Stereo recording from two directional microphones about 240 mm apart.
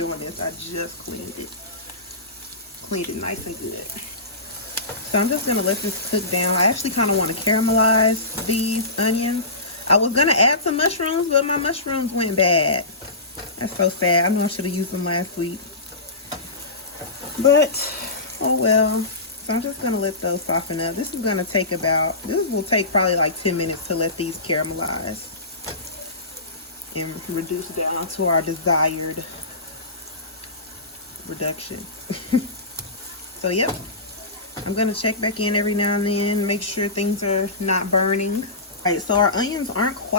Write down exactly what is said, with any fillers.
Doing this, I just cleaned it. Cleaned it nice and good. So I'm just gonna let this cook down. I actually kind of want to caramelize these onions. I was gonna add some mushrooms, but my mushrooms went bad. That's so sad. I know I should have used them last week. But, oh well. So I'm just gonna let those soften up. This is gonna take about, this will take probably like ten minutes to let these caramelize and reduce down to our desired reduction. So yep, I'm gonna check back in every now and then, make sure things are not burning. All right, so our onions aren't quite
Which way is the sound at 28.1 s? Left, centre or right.
Left.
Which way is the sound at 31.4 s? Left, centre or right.
Left.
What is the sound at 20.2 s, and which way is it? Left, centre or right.
Speech, left.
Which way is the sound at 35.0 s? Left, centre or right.
Left.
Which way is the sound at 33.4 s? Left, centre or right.
Left.